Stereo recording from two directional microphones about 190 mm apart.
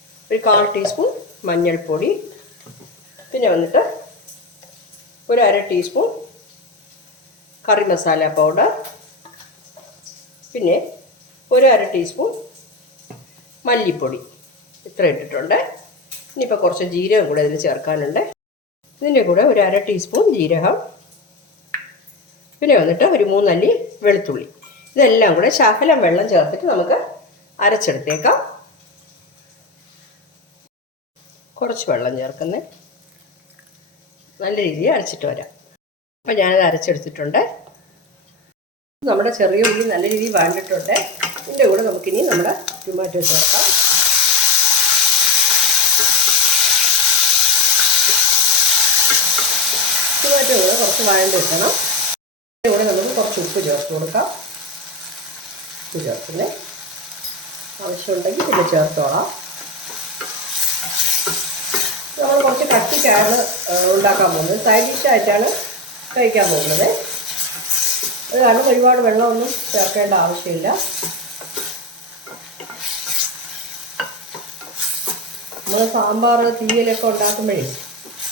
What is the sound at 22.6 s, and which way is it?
A woman's voice, 50° left (ahead or behind).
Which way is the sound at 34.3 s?
50° left (ahead or behind).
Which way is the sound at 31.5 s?
50° left (ahead or behind).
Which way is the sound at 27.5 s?
45° left (ahead or behind).